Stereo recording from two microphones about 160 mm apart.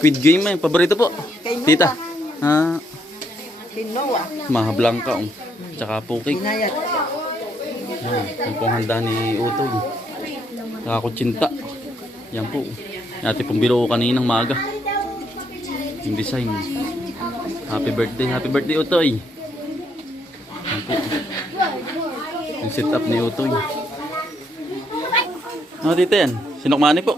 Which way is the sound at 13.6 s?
5° left (ahead or behind).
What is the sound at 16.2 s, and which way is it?
Speech, 5° left (ahead or behind).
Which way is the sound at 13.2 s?
5° left (ahead or behind).